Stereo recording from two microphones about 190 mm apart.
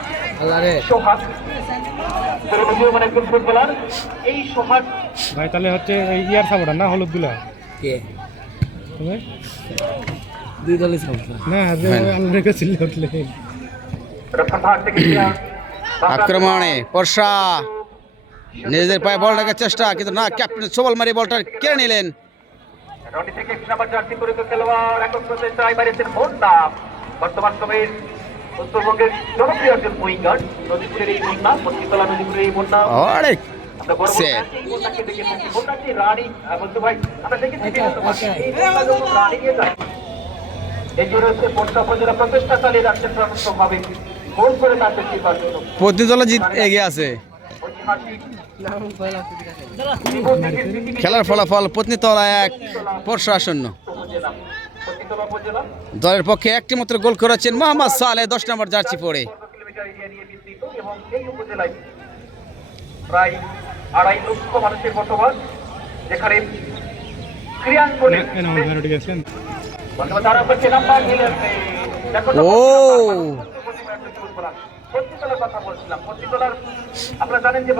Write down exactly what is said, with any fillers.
সোহাগ মানে একজন ফুটবলার। এই সোহাগ ভাই তাহলে হচ্ছে এই ইয়ার সাপোর্টার না হলুদ গুলা কে তুমি দুই দলের সাপোর্টার না আমরা রেখেছিল উঠলে আক্রমণে বর্ষা নিজেদের পায়ে বল রাখার চেষ্টা কিন্তু না ক্যাপ্টেন সোবল মারি বলটা কেড়ে নিলেন। বর্তমান সময়ে উত্তরবঙ্গের জনপ্রিয় একজন উইঙ্গার নদীপুরের এই বন্যা পশ্চিমতলা নদীপুরের এই বন্যা রানী বলতে ভাই আমরা দেখেছি রানী নিয়ে যায় এই জন্য হচ্ছে বর্ষা প্রজারা প্রচেষ্টা চালিয়ে যাচ্ছেন প্রাথমিকভাবে গোল করে তার প্রতিদল এগিয়ে আছে। খেলার ফলাফল পত্নীতলা এক বর্ষা শূন্য। দলের পক্ষে একটি মাত্র গোল করেছেন মোহাম্মদ সালেহ দশ নম্বর জার্সি পরে। প্রায় আড়াই লক্ষ মানুষের বসবাস যেখানে কথা বলছিলাম। আপনারা জানেন যে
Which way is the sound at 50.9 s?
15° left (ahead or behind).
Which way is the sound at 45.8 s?
15° left (ahead or behind).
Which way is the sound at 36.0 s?
25° left (ahead or behind).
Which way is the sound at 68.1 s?
60° left (ahead or behind).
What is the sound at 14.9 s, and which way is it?
Speech, 15° left (ahead or behind).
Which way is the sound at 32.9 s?
15° left (ahead or behind).